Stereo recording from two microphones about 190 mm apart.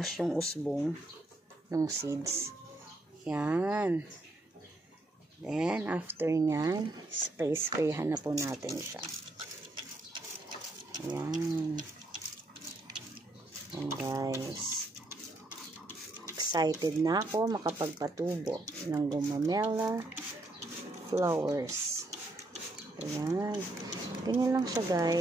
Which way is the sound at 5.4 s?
5° right (ahead or behind).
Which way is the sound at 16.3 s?
20° right (ahead or behind).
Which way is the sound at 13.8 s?
15° right (ahead or behind).